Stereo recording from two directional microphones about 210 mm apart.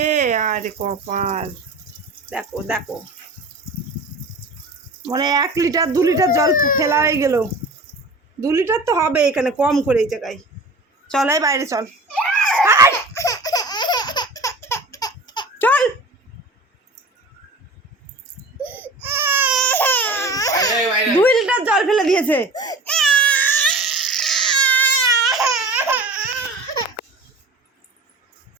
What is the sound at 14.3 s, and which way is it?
Baby laughter, 15° left (ahead or behind).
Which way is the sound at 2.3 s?
5° right (ahead or behind).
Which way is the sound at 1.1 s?
30° right (ahead or behind).